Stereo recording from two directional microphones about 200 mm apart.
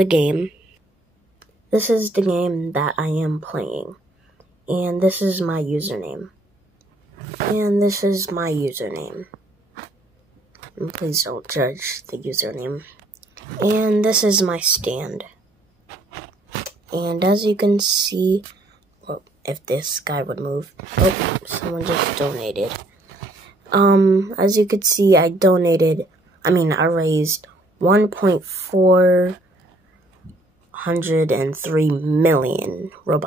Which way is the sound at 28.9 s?
90° right.